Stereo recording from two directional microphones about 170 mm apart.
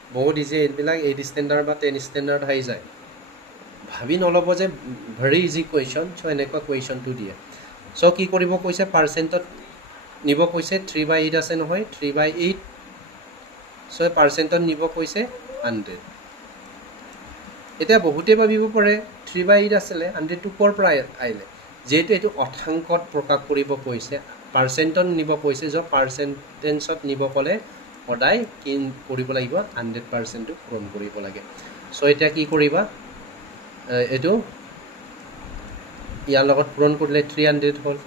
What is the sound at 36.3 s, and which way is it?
Speech, 70° right (ahead or behind).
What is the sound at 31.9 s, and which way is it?
Speech, 70° right (ahead or behind).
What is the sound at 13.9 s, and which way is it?
Speech, 70° right (ahead or behind).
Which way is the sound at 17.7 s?
70° right (ahead or behind).